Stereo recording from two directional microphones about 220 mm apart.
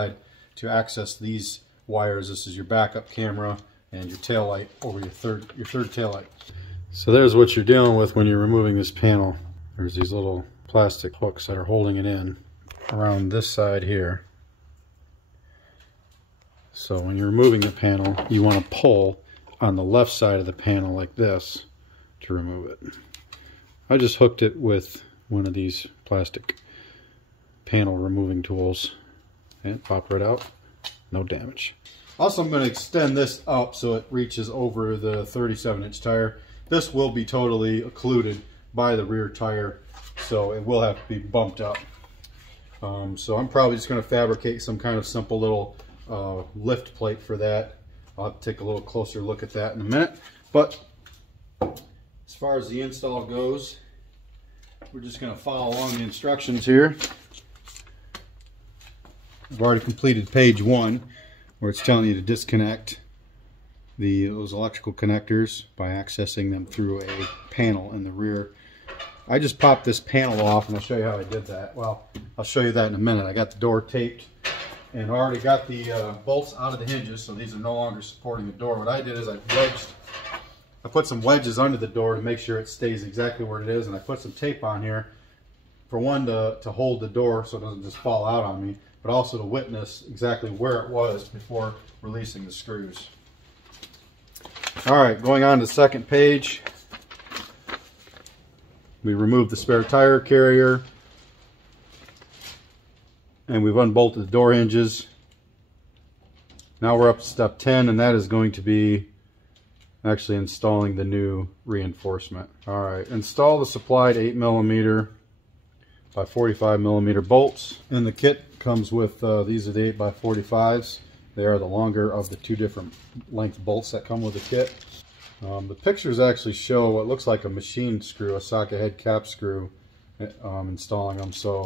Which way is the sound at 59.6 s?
25° left (ahead or behind).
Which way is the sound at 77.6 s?
20° left (ahead or behind).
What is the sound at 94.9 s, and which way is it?
Speech, 5° left (ahead or behind).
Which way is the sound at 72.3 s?
15° left (ahead or behind).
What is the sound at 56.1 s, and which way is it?
Speech, 30° right (ahead or behind).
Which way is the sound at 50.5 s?
10° right (ahead or behind).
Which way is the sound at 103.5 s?
10° left (ahead or behind).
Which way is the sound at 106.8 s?
10° left (ahead or behind).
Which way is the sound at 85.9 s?
15° left (ahead or behind).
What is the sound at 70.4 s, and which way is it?
Speech, 20° left (ahead or behind).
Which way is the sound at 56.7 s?
10° right (ahead or behind).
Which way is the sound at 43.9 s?
15° left (ahead or behind).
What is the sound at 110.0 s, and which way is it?
Speech, 10° left (ahead or behind).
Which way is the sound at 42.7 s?
15° left (ahead or behind).